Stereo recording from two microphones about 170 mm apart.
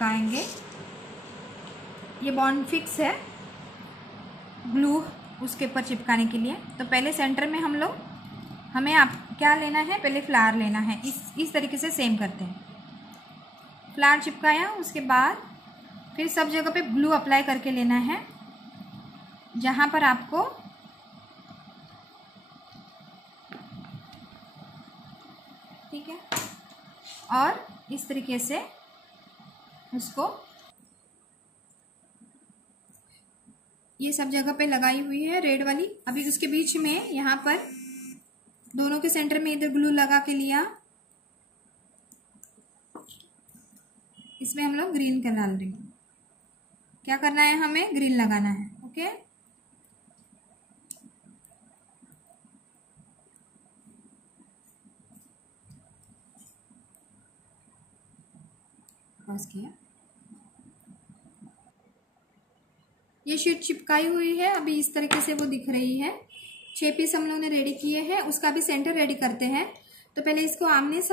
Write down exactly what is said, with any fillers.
लगाएंगे। ये bond fix है ग्लू उसके ऊपर चिपकाने के लिए। तो पहले सेंटर में हम लोग हमें आप क्या लेना है, पहले फ्लावर लेना है। इस इस तरीके से सेम करते हैं। फ्लावर चिपकाया, उसके बाद फिर सब जगह पे ग्लू अप्लाई करके लेना है जहाँ पर आपको ठीक है, और इस तरीके से उसको ये सब जगह पे लगाई हुई है रेड वाली। अभी उसके बीच में यहाँ पर दोनों के सेंटर में इधर ग्लू लगा के लिया, इसमें हम लोग ग्रीन का डाल देंगे। क्या करना है, हमें ग्रीन लगाना है। ओके, पॉज किया। ये शीट चिपकाई हुई है, अभी इस तरीके से वो दिख रही है। छह पीस हम लोग ने रेडी किए हैं, उसका भी सेंटर रेडी करते हैं। तो पहले इसको आमने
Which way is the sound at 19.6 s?
Centre (ahead or behind).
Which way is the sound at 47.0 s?
65° right (ahead or behind).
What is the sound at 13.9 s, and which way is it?
A woman's voice, 5° right (ahead or behind).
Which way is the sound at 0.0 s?
15° left (ahead or behind).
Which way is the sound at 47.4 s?
65° right (ahead or behind).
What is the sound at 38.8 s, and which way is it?
A woman's voice, 55° right (ahead or behind).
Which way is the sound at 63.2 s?
65° right (ahead or behind).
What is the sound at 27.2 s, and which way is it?
A woman's voice, 5° right (ahead or behind).